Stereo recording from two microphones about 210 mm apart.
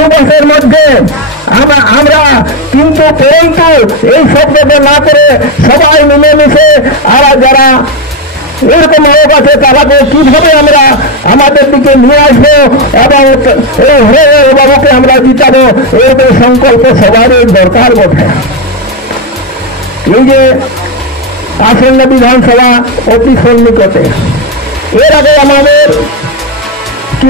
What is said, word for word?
মাসের মধ্যে আমরা কিন্তু কিন্তু এই শব্দটা না করে সবাই মিলেমিশে আর যারা এরকম লোক আছে তারাকে কিভাবে আমরা আমাদের দিকে নিয়ে আসবো এবং এই হরিলাল বাবুকে আমরা জিতাবো এরকম সংকল্প সবারই দরকার বটে। এই যে আসন্ন বিধানসভা অতি সন্নিকটে, এর আগে আমাদের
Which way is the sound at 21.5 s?
40° left (ahead or behind).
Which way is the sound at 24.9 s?
40° left (ahead or behind).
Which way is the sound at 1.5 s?
55° left (ahead or behind).